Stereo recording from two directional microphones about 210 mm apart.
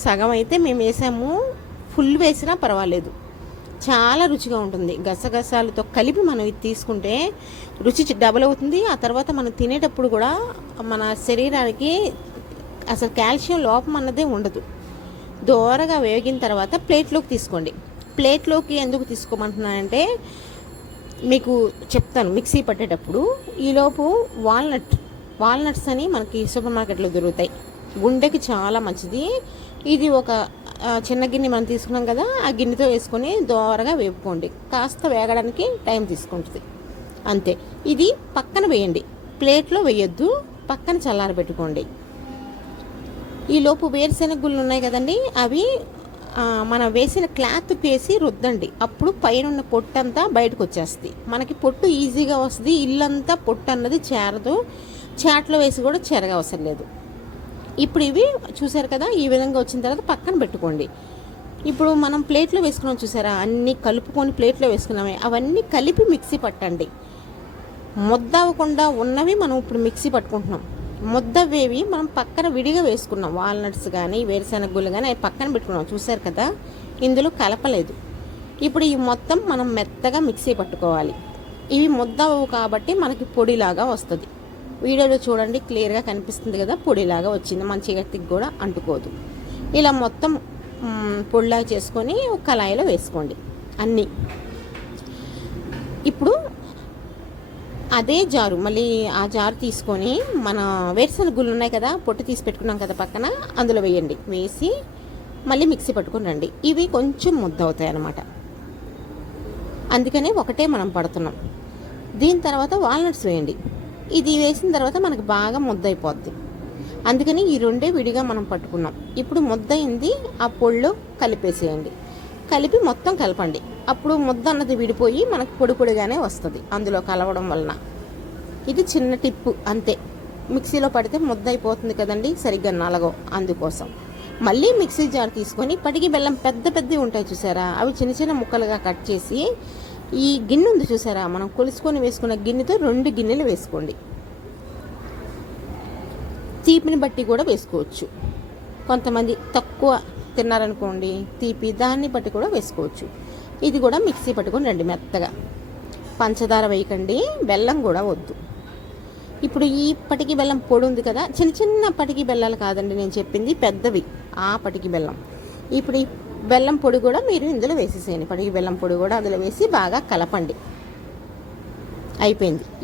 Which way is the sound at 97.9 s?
25° left (ahead or behind).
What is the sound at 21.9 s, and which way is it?
A woman's voice, 35° left (ahead or behind).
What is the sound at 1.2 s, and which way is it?
A woman's voice, 20° left (ahead or behind).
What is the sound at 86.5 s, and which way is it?
A woman's voice, 25° left (ahead or behind).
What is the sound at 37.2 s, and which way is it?
A woman's voice, 25° left (ahead or behind).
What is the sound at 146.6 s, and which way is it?
A woman's voice, 25° left (ahead or behind).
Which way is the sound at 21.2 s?
35° left (ahead or behind).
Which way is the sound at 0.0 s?
30° left (ahead or behind).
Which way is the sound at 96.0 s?
25° left (ahead or behind).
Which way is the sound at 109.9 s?
25° left (ahead or behind).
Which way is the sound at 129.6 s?
20° left (ahead or behind).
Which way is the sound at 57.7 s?
25° left (ahead or behind).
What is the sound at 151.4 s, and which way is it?
A woman's voice, 20° left (ahead or behind).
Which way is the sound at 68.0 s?
20° left (ahead or behind).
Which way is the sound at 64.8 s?
25° left (ahead or behind).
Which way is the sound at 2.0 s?
30° left (ahead or behind).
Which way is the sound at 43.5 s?
25° left (ahead or behind).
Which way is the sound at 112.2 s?
20° left (ahead or behind).